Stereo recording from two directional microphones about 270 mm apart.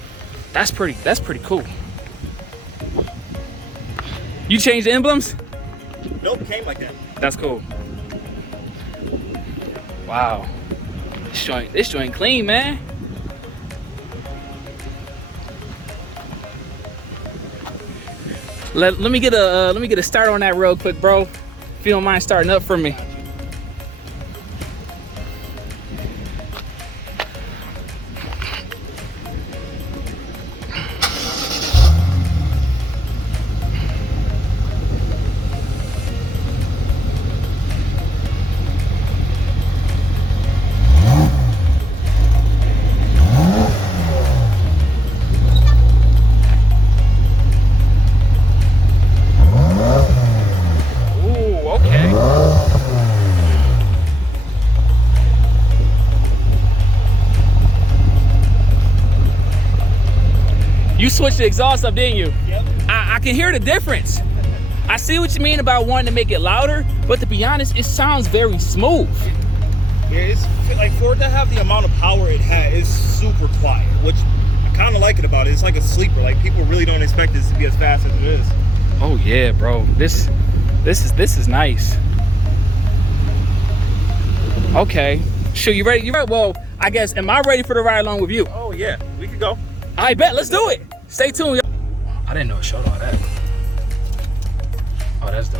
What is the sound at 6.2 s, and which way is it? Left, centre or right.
Speech, right.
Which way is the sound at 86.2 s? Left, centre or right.
Centre.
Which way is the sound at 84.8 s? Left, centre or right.
Centre.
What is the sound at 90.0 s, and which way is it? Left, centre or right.
Speech, centre.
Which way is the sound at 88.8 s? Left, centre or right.
Centre.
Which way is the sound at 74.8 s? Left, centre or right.
Left.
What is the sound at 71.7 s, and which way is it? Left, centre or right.
Vehicle, left.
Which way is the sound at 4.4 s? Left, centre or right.
Centre.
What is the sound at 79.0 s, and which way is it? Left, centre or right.
Speech, centre.